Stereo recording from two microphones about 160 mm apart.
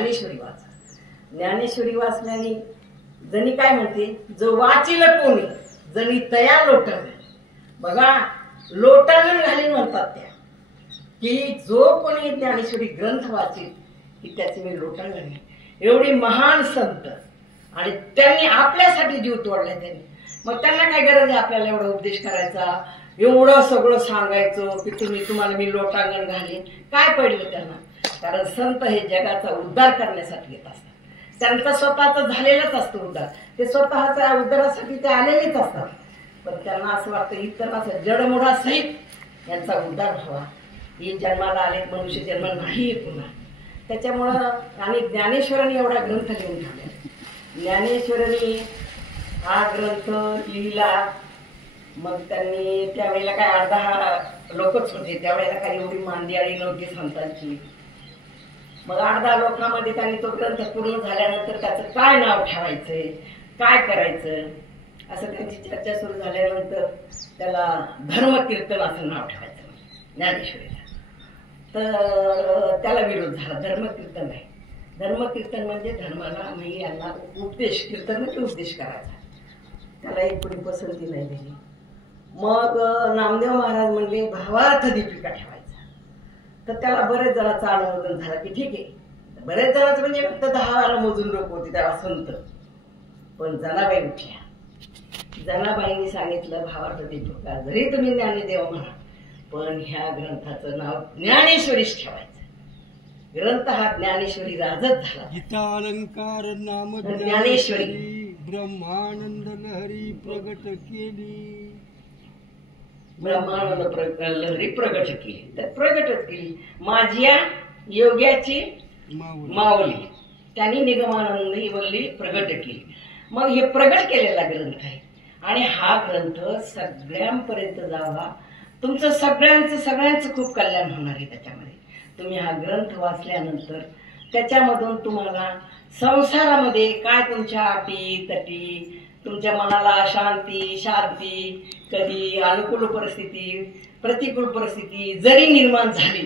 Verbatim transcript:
ज्ञानेश्वरी वाचा. ज्ञानेश्वरी वाचल्याने जणी काय म्हणते, जो वाचिल कोणी जणी तया लोटन. बघा लोटांगण घालीन म्हणतात त्या, की जो कोणी ज्ञानेश्वरी ग्रंथ वाचेल की त्याचे मी लोटांगण घालीन. एवढी महान संत आणि त्यांनी आपल्यासाठी जीव तोडला त्यांनी. मग त्यांना काय गरज आहे आपल्याला एवढा उपदेश करायचा, एवढं सगळं सांगायचं की तुम्ही तुम्हाला मी लोटांगण घालीन. काय पडलं त्यांना? कारण संत हे जगाचा उद्धार करण्यासाठी येत असतात. त्यांचा स्वतःचा झालेलाच असतो उद्धार, ते स्वतःच्या उद्धारासाठी ते आलेलेच असतात. पण त्यांना असं वाटतं इतरांचा जडमुडासहित यांचा उद्धार व्हावा. हे जन्माला आले मनुष्य जन्म नाही पुन्हा. त्याच्यामुळं आणि ज्ञानेश्वरांनी एवढा ग्रंथ लिहून ठेवला. ज्ञानेश्वरांनी हा ग्रंथ लिहिला. मग त्यांनी त्यावेळेला काय अर्धा लोकच होते, त्यावेळेला काही एवढी मांदियाळी नव्हती संतांची. मग अर्धा लोकांमध्ये त्यांनी तो ग्रंथ पूर्ण झाल्यानंतर त्याचं काय नाव ठेवायचंय, काय करायचं असं त्यांची चर्चा सुरू झाल्यानंतर त्याला धर्मकीर्तन असं नाव ठेवायचं ज्ञानेश्वरीला. तर त्याला विरोध झाला. धर्मकीर्तन नाही, धर्मकीर्तन म्हणजे धर्माला मी यांना उपदेश, कीर्तन म्हणजे उपदेश करायचा. त्याला एक कोणी पसंती नाही दिली. मग नामदेव महाराज म्हणले भावार्थ दीपिका ठेवायचा. तर त्याला बरेच जणांचं अनुमोदन झालं की ठीक आहे. बरेच जणांचं म्हणजे फक्त दहा बारा मोजून लोक होते तेव्हा संत. पण जनाबाई उठल्या. जनाबाईंनी सांगितलं भावार्थ दीपिका जरी तुम्ही ज्ञानेदेव म्हणा पण ह्या ग्रंथाचं नाव ज्ञानेश्वरीच ठेवायचं. ग्रंथ हा ज्ञानेश्वरी राजच झाला. गीता अलंकार नाम ज्ञानेश्वरी ब्रह्मानंद लहरी प्रगट केली. ब्रह्मानंद लहरी प्रगट केली. तर प्रगटच केली माझ्या योग्याची माऊली. त्यांनी निगमानंद ही वल्ली प्रगट केली. मग हे प्रगट केलेला ग्रंथ आहे आणि हा ग्रंथ सगळ्यांपर्यंत जावा. तुमचं सगळ्यांचं सगळ्यांचं खूप कल्याण होणार आहे त्याच्यामध्ये. तुम्ही हा ग्रंथ वाचल्यानंतर त्याच्यामधून तुम्हाला संसारामध्ये काय तुमच्या अटी तटी, तुमच्या मनाला शांती शांती, कधी अनुकूल परिस्थिती प्रतिकूल परिस्थिती जरी निर्माण झाली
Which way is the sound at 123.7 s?
40° left (ahead or behind).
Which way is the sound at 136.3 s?
40° left (ahead or behind).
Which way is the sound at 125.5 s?
40° left (ahead or behind).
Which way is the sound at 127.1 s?
40° left (ahead or behind).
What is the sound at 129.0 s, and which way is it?
Speech, 35° left (ahead or behind).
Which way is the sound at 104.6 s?
45° left (ahead or behind).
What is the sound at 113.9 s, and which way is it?
A man's voice, 40° left (ahead or behind).